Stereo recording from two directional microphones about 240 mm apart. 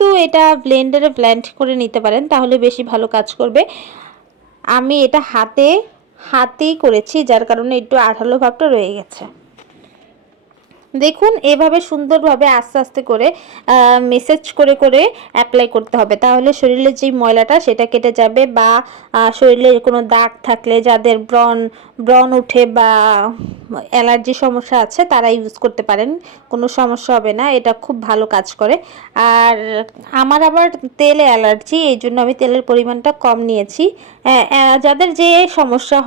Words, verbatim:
একটু এটা ব্লেন্ডারে ব্লেন্ড করে নিতে পারেন, তাহলে বেশি ভালো কাজ করবে। আমি এটা হাতে হাতেই করেছি, যার কারণে একটু আঠালো ভাবটা রয়ে গেছে। দেখুন এভাবে সুন্দরভাবে আস্তে আস্তে করে মেসেজ করে করে অ্যাপ্লাই করতে হবে, তাহলে শরীরের যে ময়লাটা সেটা কেটে যাবে। বা শরীরে কোনো দাগ থাকলে, যাদের ব্রণ ব্রণ উঠে বা অ্যালার্জি সমস্যা আছে, তারা ইউজ করতে পারেন, কোনো সমস্যা হবে না, এটা খুব ভালো কাজ করে। আর আমার আবার তেলে অ্যালার্জি, এই জন্য আমি তেলের পরিমাণটা কম নিয়েছি। যাদের যে সমস্যা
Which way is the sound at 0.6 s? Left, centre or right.
Right.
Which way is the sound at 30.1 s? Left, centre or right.
Right.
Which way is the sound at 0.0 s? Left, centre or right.
Right.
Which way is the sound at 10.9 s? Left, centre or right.
Right.